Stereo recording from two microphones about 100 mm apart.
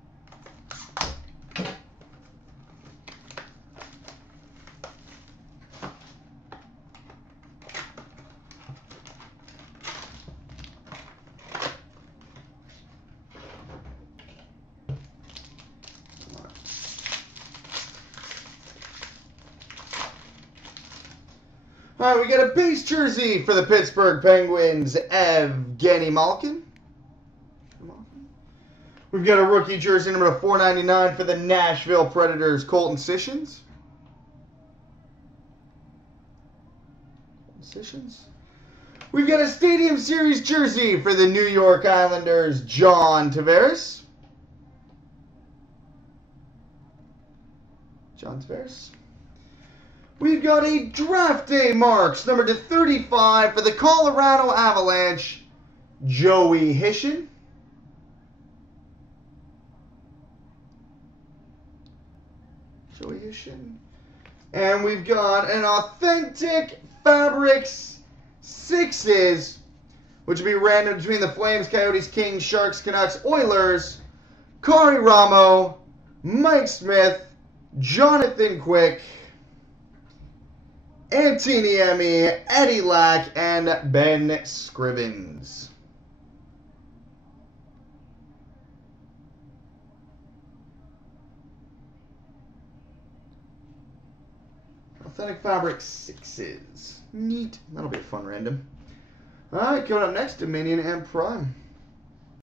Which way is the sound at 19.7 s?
15° right (ahead or behind).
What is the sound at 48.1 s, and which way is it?
Speech, 45° right (ahead or behind).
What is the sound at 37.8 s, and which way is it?
Speech, 40° right (ahead or behind).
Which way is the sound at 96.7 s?
35° right (ahead or behind).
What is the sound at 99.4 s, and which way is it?
Speech, 25° right (ahead or behind).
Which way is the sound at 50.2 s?
25° right (ahead or behind).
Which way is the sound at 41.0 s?
40° right (ahead or behind).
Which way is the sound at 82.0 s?
30° right (ahead or behind).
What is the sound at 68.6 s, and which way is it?
Speech, 35° right (ahead or behind).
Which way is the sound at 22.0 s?
25° right (ahead or behind).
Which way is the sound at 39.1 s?
25° right (ahead or behind).